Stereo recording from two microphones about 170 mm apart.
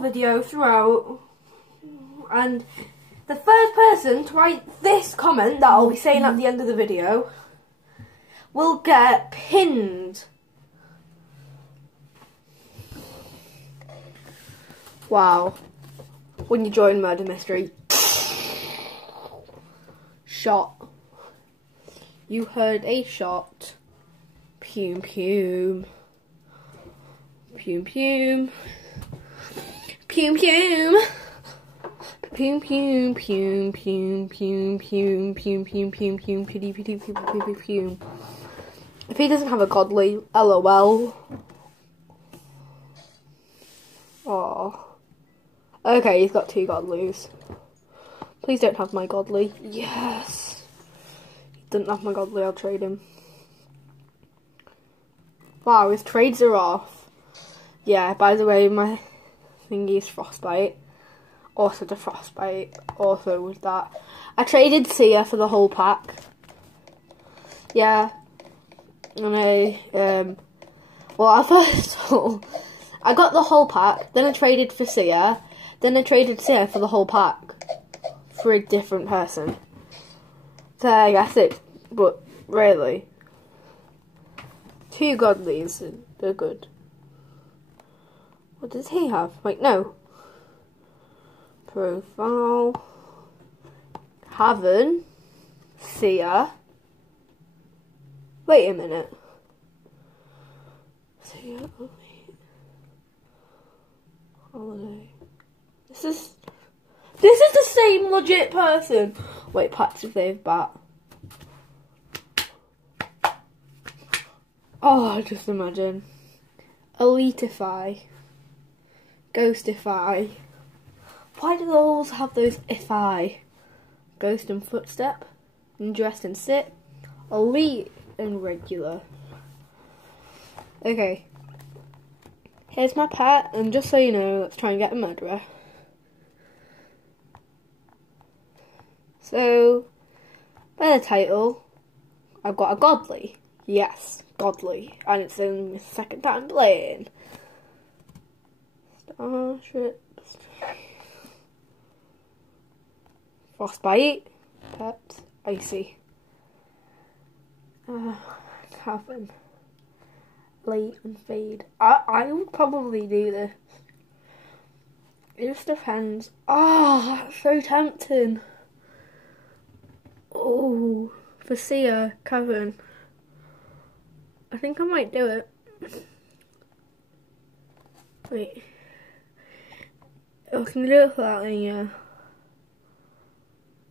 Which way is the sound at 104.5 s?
5° left (ahead or behind).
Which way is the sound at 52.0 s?
10° right (ahead or behind).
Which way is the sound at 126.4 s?
35° right (ahead or behind).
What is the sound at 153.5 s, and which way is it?
A woman's voice, 35° right (ahead or behind).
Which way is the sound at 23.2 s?
35° right (ahead or behind).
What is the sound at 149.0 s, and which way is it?
Speech, 35° right (ahead or behind).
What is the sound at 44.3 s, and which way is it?
Speech, 5° right (ahead or behind).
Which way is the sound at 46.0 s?
Centre (ahead or behind).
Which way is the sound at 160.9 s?
40° right (ahead or behind).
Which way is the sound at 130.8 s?
40° right (ahead or behind).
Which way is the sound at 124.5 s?
15° right (ahead or behind).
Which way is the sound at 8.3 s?
15° right (ahead or behind).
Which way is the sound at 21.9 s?
25° right (ahead or behind).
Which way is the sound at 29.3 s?
45° right (ahead or behind).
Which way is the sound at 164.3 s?
40° right (ahead or behind).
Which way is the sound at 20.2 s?
30° right (ahead or behind).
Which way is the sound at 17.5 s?
20° right (ahead or behind).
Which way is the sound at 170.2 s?
55° right (ahead or behind).